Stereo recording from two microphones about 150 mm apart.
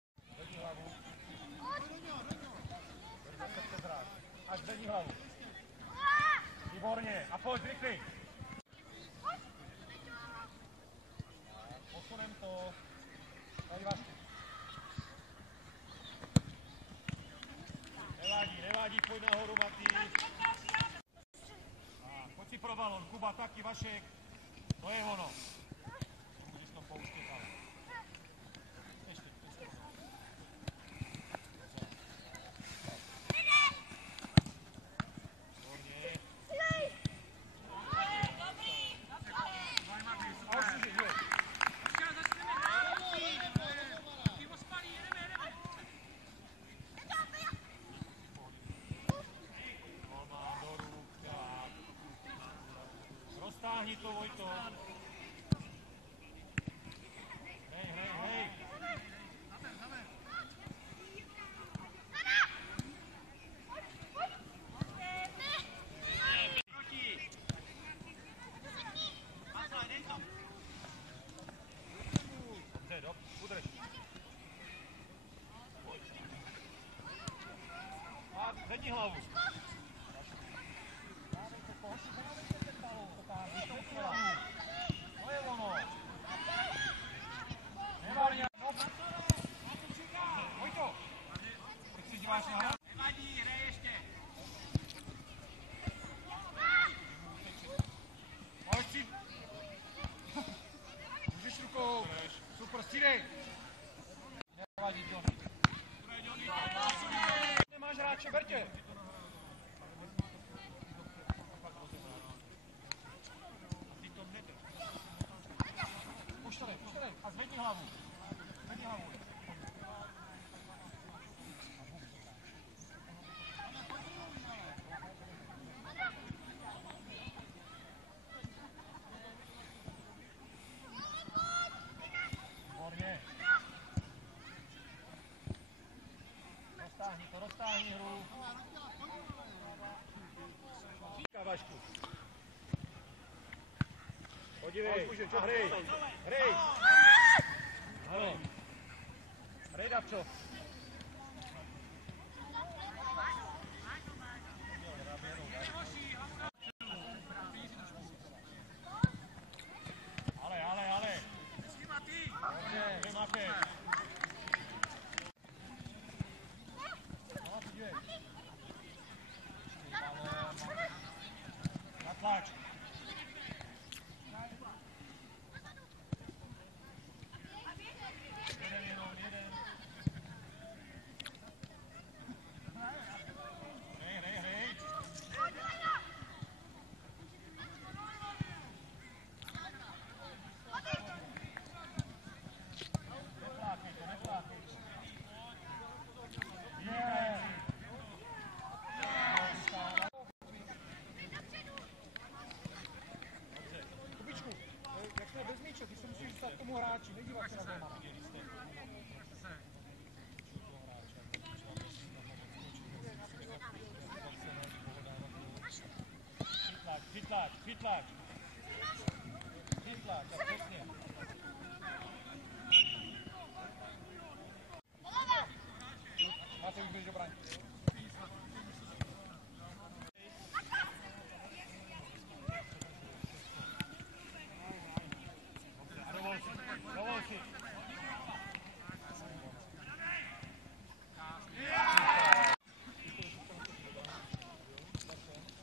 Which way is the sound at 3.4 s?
35° right (ahead or behind).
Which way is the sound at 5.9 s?
5° right (ahead or behind).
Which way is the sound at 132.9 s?
25° right (ahead or behind).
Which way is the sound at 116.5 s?
40° right (ahead or behind).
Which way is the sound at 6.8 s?
20° right (ahead or behind).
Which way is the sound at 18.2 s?
60° right (ahead or behind).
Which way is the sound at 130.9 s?
30° right (ahead or behind).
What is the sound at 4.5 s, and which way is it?
Basketball bounce, 40° right (ahead or behind).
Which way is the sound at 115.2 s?
20° right (ahead or behind).